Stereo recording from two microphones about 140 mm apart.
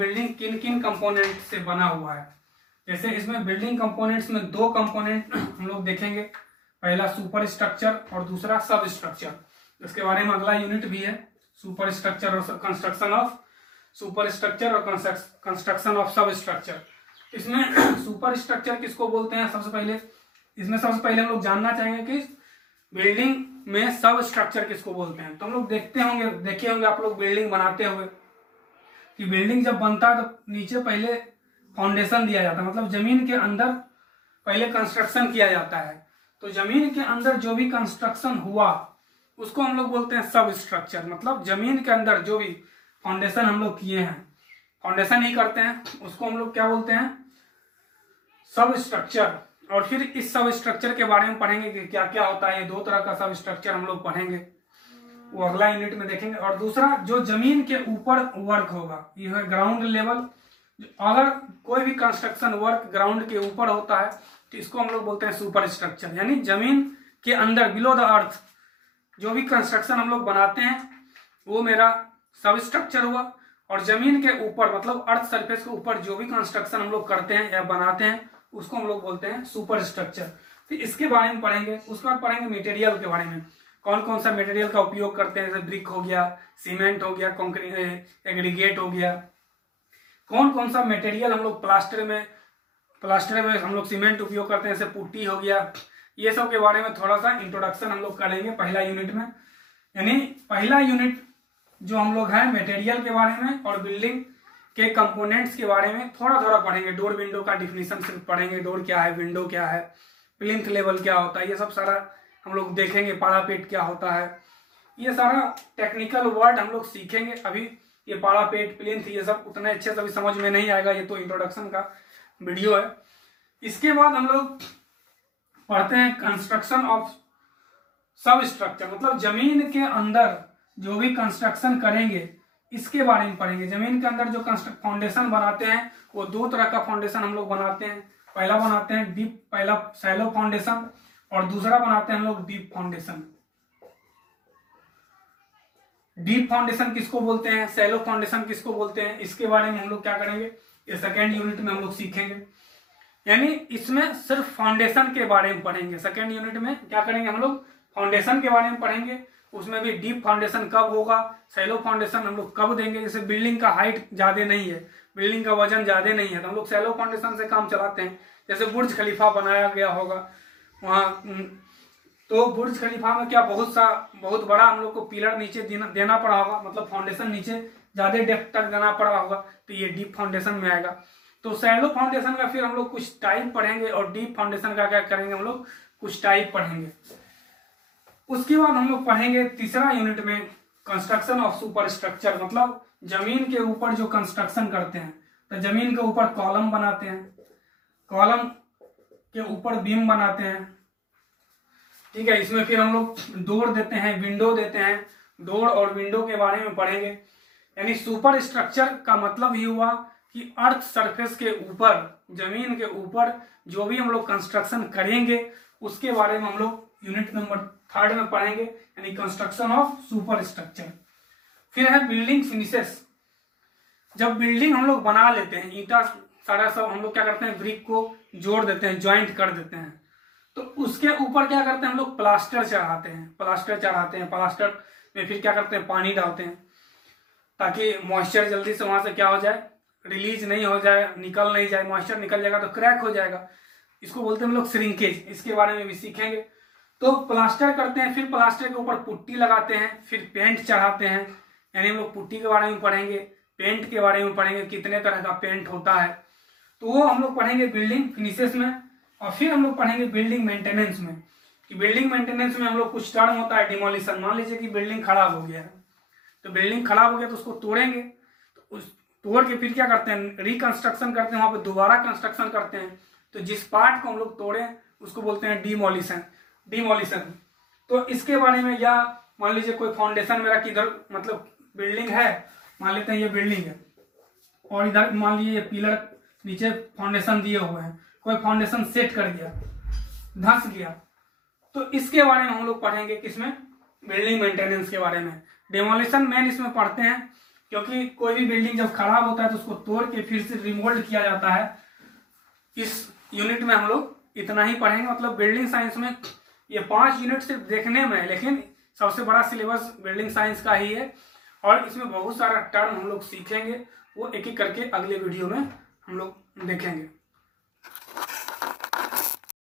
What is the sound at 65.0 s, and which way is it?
Speech, 35° right (ahead or behind).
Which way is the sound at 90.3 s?
35° right (ahead or behind).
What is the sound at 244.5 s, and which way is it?
Speech, 35° right (ahead or behind).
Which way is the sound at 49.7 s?
35° right (ahead or behind).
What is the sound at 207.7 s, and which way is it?
Speech, 35° right (ahead or behind).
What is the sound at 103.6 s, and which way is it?
Speech, 35° right (ahead or behind).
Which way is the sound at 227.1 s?
35° right (ahead or behind).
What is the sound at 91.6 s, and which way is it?
Speech, 35° right (ahead or behind).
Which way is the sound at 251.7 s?
35° right (ahead or behind).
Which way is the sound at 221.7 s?
30° right (ahead or behind).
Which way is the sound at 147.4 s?
30° right (ahead or behind).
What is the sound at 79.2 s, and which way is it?
Speech, 35° right (ahead or behind).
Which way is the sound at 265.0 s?
35° right (ahead or behind).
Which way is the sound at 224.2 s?
35° right (ahead or behind).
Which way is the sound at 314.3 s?
35° right (ahead or behind).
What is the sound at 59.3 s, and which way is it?
Speech, 30° right (ahead or behind).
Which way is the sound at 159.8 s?
35° right (ahead or behind).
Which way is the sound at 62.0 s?
35° right (ahead or behind).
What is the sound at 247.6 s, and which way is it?
Speech, 30° right (ahead or behind).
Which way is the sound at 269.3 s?
30° right (ahead or behind).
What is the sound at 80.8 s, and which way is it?
Speech, 35° right (ahead or behind).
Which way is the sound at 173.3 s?
35° right (ahead or behind).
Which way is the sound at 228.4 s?
35° right (ahead or behind).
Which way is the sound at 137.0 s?
35° right (ahead or behind).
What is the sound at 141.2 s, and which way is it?
Speech, 35° right (ahead or behind).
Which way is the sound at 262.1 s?
30° right (ahead or behind).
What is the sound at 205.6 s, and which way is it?
Speech, 35° right (ahead or behind).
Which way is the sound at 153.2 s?
35° right (ahead or behind).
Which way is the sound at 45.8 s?
30° right (ahead or behind).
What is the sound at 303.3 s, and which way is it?
Speech, 35° right (ahead or behind).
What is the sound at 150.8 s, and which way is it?
Speech, 35° right (ahead or behind).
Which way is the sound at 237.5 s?
30° right (ahead or behind).